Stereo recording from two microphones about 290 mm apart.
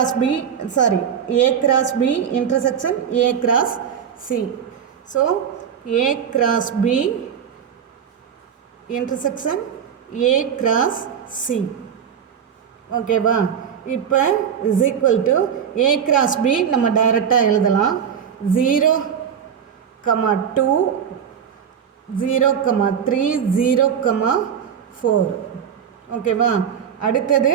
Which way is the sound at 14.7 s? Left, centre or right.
Left.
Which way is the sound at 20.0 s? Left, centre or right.
Left.